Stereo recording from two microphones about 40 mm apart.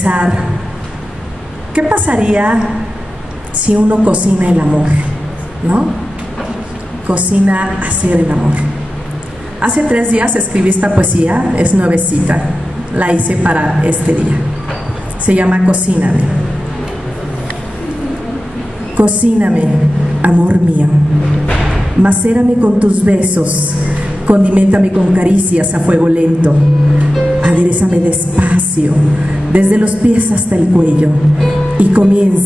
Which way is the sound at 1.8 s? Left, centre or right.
Right.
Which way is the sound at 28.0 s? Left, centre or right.
Right.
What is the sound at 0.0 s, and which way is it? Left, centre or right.
A woman's voice, right.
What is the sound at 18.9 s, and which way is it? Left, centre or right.
A woman's voice, right.